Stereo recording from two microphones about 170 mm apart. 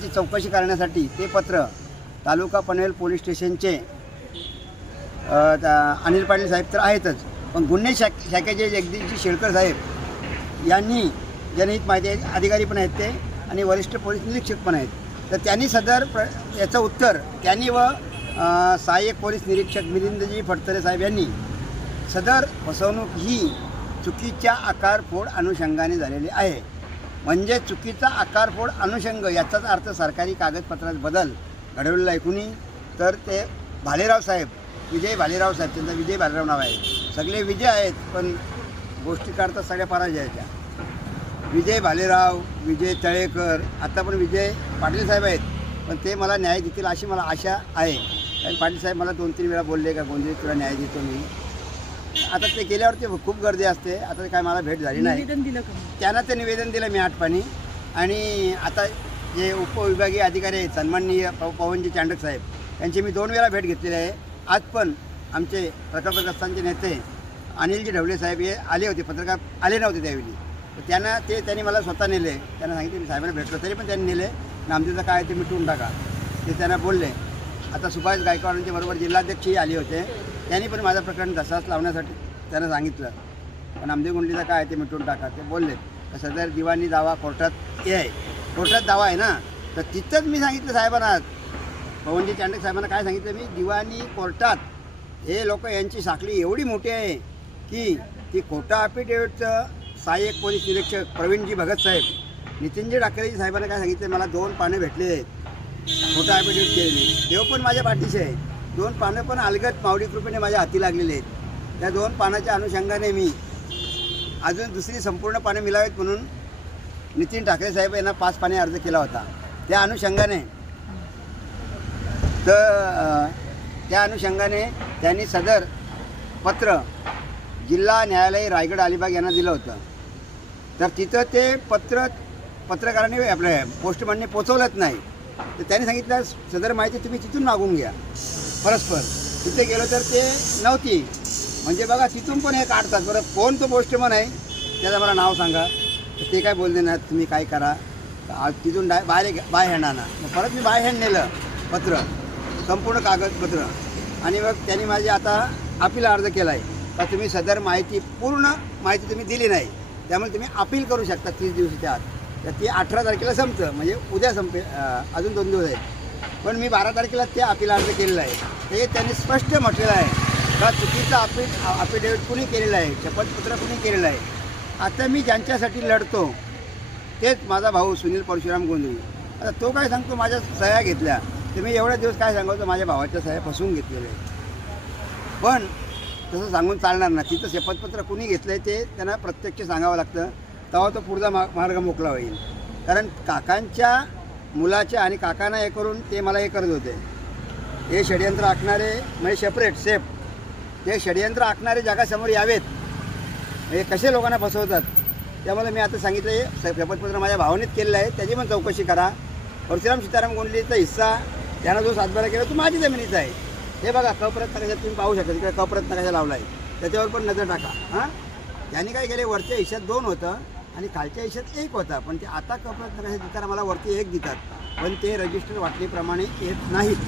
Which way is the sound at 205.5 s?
10° left (ahead or behind).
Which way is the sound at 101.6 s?
10° left (ahead or behind).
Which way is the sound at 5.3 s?
5° left (ahead or behind).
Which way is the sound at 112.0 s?
15° left (ahead or behind).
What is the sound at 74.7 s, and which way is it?
Speech, 10° left (ahead or behind).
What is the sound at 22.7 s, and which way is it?
A man's voice, 10° left (ahead or behind).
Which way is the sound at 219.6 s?
15° left (ahead or behind).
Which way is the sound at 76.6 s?
10° left (ahead or behind).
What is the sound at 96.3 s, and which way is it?
Speech, 10° left (ahead or behind).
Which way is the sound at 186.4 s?
10° left (ahead or behind).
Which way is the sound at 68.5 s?
5° left (ahead or behind).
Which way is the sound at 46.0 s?
5° left (ahead or behind).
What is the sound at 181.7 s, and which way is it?
Speech, 35° left (ahead or behind).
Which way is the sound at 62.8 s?
5° left (ahead or behind).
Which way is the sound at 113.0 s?
40° left (ahead or behind).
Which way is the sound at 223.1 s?
15° left (ahead or behind).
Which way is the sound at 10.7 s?
5° left (ahead or behind).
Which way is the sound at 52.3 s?
10° left (ahead or behind).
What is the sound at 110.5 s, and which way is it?
Speech, 40° left (ahead or behind).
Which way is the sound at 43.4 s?
10° left (ahead or behind).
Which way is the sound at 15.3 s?
10° left (ahead or behind).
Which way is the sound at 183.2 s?
10° left (ahead or behind).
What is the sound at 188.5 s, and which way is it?
Speech, 30° left (ahead or behind).